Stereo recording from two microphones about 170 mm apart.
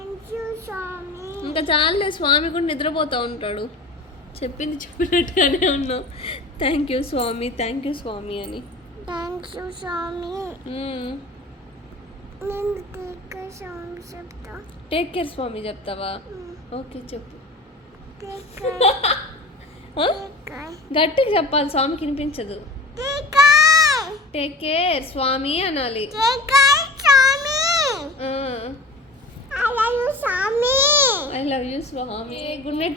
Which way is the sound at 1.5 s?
30° left (ahead or behind).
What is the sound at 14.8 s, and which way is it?
Speech, 30° left (ahead or behind).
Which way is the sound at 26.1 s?
20° right (ahead or behind).